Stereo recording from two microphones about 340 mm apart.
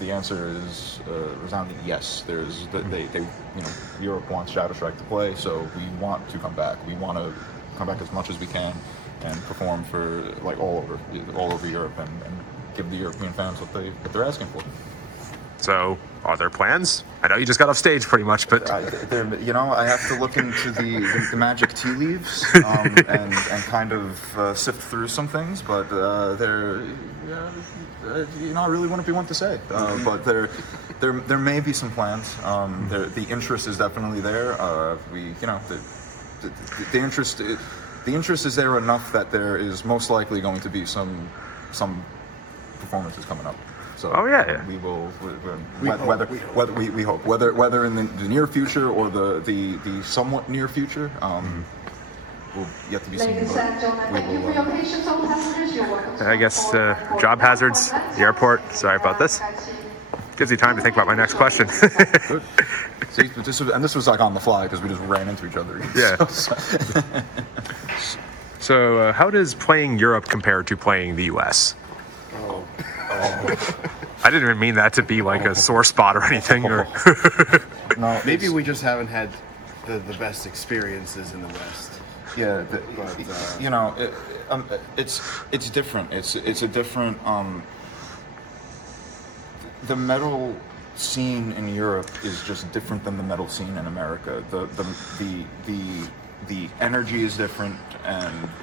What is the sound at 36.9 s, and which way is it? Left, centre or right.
Speech, centre.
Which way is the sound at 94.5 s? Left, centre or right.
Centre.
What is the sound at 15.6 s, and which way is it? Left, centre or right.
Speech, centre.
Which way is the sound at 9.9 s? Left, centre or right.
Centre.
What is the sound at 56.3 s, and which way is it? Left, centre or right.
A man's voice, centre.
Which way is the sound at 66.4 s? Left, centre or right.
Centre.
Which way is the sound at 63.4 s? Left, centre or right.
Centre.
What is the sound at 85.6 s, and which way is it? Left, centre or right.
Speech, centre.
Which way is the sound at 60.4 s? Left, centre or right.
Centre.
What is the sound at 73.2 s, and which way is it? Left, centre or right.
Speech, centre.